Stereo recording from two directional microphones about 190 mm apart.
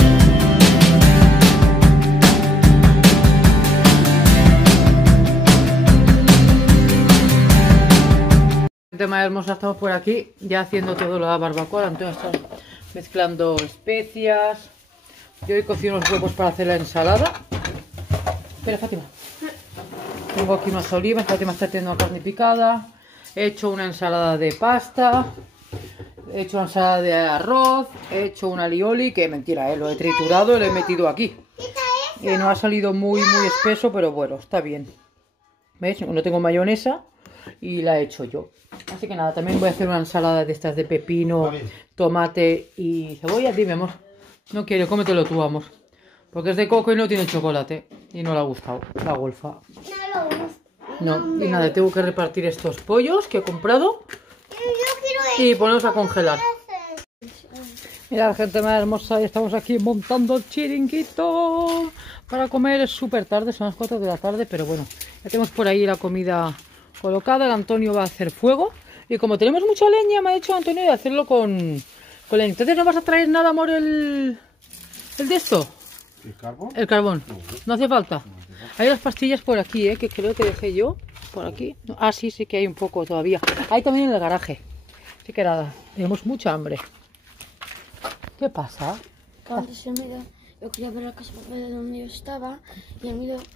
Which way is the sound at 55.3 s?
10° right (ahead or behind).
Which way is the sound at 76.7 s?
Centre (ahead or behind).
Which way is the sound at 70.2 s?
Centre (ahead or behind).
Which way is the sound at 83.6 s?
15° right (ahead or behind).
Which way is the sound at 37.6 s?
20° right (ahead or behind).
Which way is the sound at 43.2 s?
10° left (ahead or behind).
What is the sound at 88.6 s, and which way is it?
Speech, 15° right (ahead or behind).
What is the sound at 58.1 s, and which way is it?
Speech, 10° right (ahead or behind).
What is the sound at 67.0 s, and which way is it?
Speech, 10° left (ahead or behind).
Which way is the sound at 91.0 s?
30° right (ahead or behind).